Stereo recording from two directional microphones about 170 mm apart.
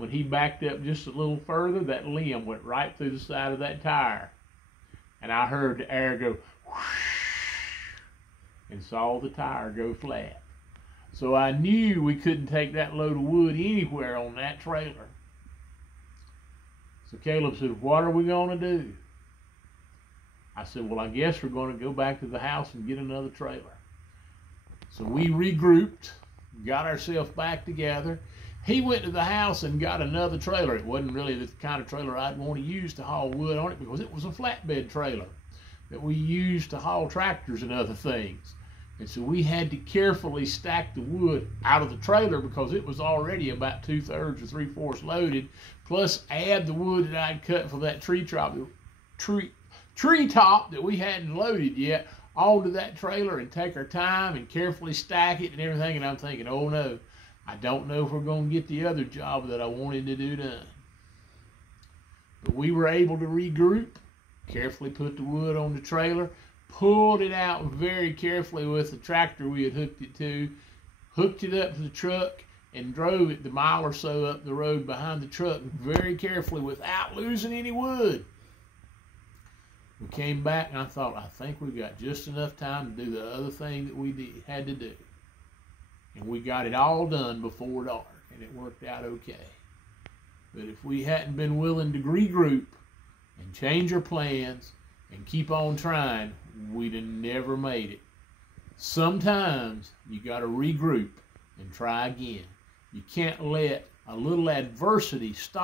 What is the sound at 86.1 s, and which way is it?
Speech, 15° left (ahead or behind).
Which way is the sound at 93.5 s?
15° left (ahead or behind).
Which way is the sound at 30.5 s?
15° left (ahead or behind).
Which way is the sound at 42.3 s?
20° left (ahead or behind).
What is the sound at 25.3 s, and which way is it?
Speech, 15° left (ahead or behind).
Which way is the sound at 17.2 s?
10° left (ahead or behind).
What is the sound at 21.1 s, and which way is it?
Speech, 15° left (ahead or behind).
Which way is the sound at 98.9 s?
15° left (ahead or behind).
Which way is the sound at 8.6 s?
15° left (ahead or behind).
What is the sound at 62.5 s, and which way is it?
A man's voice, 15° left (ahead or behind).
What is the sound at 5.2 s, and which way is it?
Speech, 10° left (ahead or behind).